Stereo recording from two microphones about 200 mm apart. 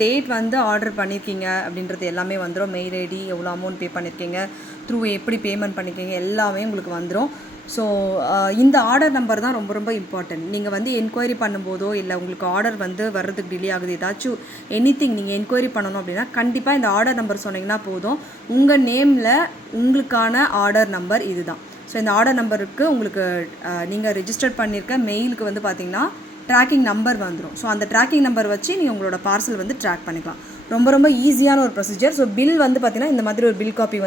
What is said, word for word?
Date வந்து order பண்ணியிருக்கீங்க அப்படின்றது எல்லாமே வந்துடும். மெயில் ஐடி, எவ்வளோ அமௌண்ட் பே பண்ணியிருக்கீங்க, த்ரூ எப்படி பேமெண்ட் பண்ணியிருக்கீங்க எல்லாமே உங்களுக்கு வந்துடும். ஸோ இந்த ஆர்டர் நம்பர் தான் ரொம்ப ரொம்ப இம்பார்ட்டன்ட். நீங்கள் வந்து என்கொயரி பண்ணும்போதோ இல்லை உங்களுக்கு ஆர்டர் வந்து வர்றதுக்கு டிலே ஆகுது, ஏதாச்சும் எனி திங் நீங்கள் என்கொயரி பண்ணணும் அப்படின்னா கண்டிப்பாக இந்த ஆர்டர் நம்பர் சொன்னீங்கன்னா போதும். உங்கள் நேமில் உங்களுக்கான ஆர்டர் நம்பர் இது தான். ஸோ இந்த ஆர்டர் நம்பருக்கு உங்களுக்கு நீங்கள் ரெஜிஸ்டர் பண்ணியிருக்க மெயிலுக்கு வந்து பார்த்திங்கன்னா ட்ராக்கிங் நம்பர் வந்துடும். ஸோ அந்த ட்ராக்கிங் நம்பர் வச்சு நீங்கள் உங்களோட பார்சல் வந்து ட்ராக் பண்ணிக்கலாம். ரொம்ப ரொம்ப ஈஸியான ஒரு ப்ரொசீஜர். ஸோ பில் வந்து பார்த்திங்கன்னா இந்த மாதிரி ஒரு பில் காப்பி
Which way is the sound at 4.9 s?
10° left (ahead or behind).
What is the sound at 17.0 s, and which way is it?
Speech, 10° left (ahead or behind).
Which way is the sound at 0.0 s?
10° left (ahead or behind).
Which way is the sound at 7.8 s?
15° left (ahead or behind).